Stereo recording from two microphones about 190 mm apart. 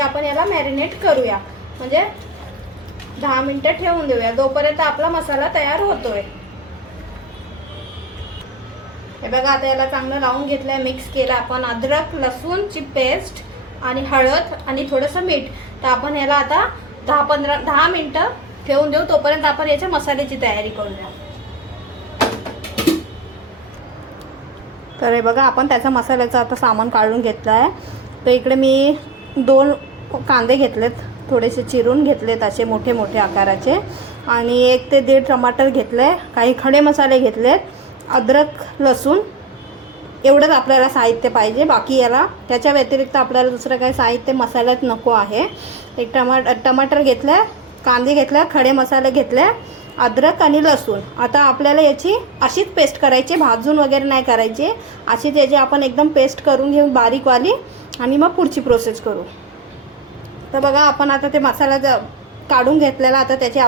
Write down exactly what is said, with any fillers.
आपण याला मॅरिनेट करूया, म्हणजे दहा मिनिटं ठेवून देऊया जोपर्यंत आपला मसाला तयार होतोय. हे बघा आता याला चांगलं लावून घेतलंय, मिक्स केलं आपण. अद्रक लसूणची पेस्ट आणि हळद आणि थोडंसं मीठ. तर आपण याला आता दहा पंधरा दहा मिनिटं ठेवून देऊ, तोपर्यंत आपण याच्या मसाल्याची तयारी करूया. तर हे बघा आपण त्याचा मसाल्याचं आता सामान काढून घेतलं आहे. तर इकडे मी दोन कांदे घेतलेत, थोडेसे चिरून घेतलेत असे मोठे मोठे आकाराचे, आणि एक ते दीड टमाटर घेतले, काही खडे मसाले घेतलेत, अद्रक लसूण एवढंच आपल्याला साहित्य पाहिजे. बाकी याला त्याच्या व्यतिरिक्त आपल्याला दुसरं काही साहित्य मसाल्यात नको आहे. एक टमाटर टमाटर घेतलं, कांदे घेतले, खडे मसाले घेतले, अद्रक आणि लसूण. आता आपल्याला याची अशीच पेस्ट करायची, भाजून वगैरे नाही करायची, अशीच याची आपण एकदम पेस्ट करून घेऊ बारीकवाली, आणि मग पुढची प्रोसेस करू. तर बघा आपण आता ते मसाला काढून घेतलेला, आता त्याची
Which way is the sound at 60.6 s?
40° right (ahead or behind).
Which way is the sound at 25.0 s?
20° right (ahead or behind).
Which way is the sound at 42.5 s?
35° right (ahead or behind).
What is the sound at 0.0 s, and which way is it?
A woman's voice, 20° right (ahead or behind).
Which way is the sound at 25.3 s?
35° right (ahead or behind).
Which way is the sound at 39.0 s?
35° right (ahead or behind).